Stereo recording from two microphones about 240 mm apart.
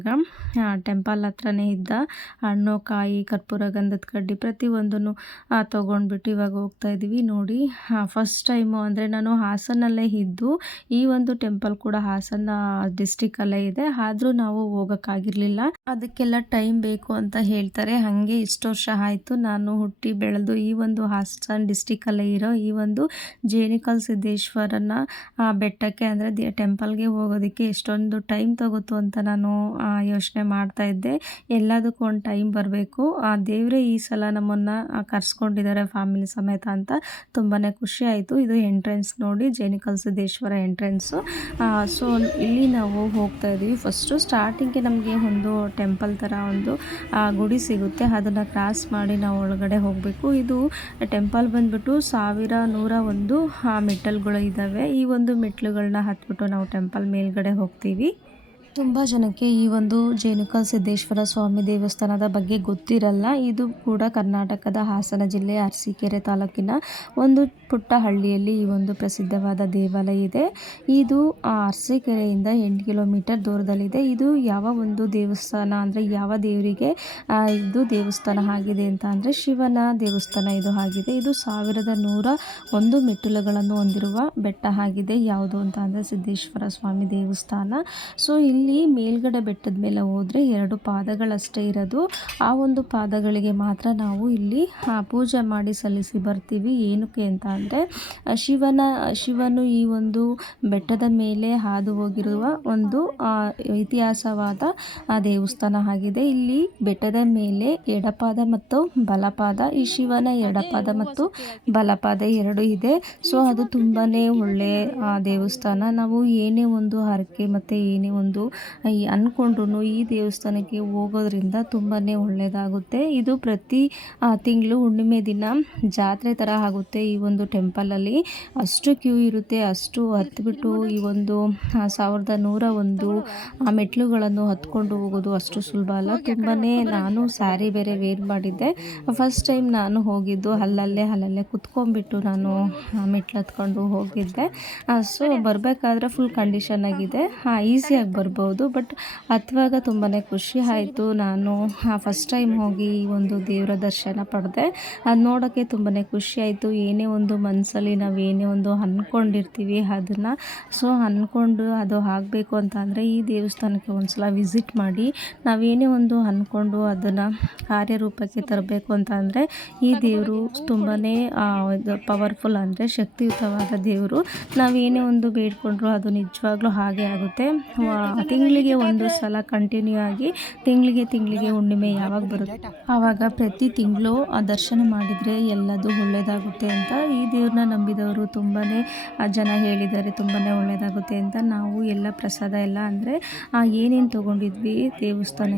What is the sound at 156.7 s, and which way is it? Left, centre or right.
Speech, right.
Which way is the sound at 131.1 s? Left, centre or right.
Centre.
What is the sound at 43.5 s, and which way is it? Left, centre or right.
Speech, centre.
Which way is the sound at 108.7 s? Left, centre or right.
Centre.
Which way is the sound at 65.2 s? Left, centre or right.
Centre.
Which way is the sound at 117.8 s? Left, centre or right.
Right.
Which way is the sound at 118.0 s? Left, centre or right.
Centre.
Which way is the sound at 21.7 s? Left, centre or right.
Centre.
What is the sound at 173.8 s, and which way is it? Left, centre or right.
Speech, centre.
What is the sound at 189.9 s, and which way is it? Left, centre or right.
Speech, centre.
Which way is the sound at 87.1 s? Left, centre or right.
Centre.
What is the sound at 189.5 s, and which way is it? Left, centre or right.
Speech, right.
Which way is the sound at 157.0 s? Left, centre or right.
Centre.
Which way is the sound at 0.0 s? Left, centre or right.
Centre.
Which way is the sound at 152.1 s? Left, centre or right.
Centre.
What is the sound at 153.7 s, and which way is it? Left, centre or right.
A woman's voice, centre.